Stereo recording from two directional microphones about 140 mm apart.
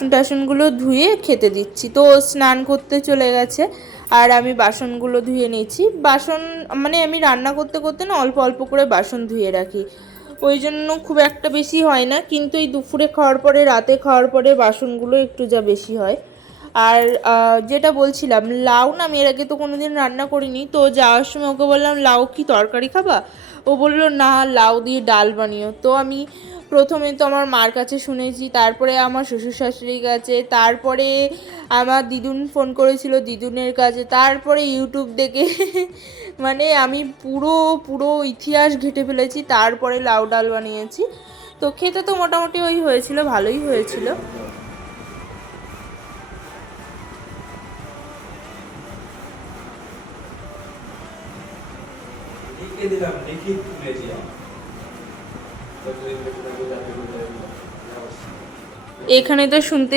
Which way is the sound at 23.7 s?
65° right (ahead or behind).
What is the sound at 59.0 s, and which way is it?
A woman's voice, 35° right (ahead or behind).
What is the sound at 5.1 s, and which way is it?
A woman's voice, 20° right (ahead or behind).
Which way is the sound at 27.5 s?
35° right (ahead or behind).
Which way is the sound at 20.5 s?
45° right (ahead or behind).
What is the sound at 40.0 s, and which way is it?
A woman's voice, 25° right (ahead or behind).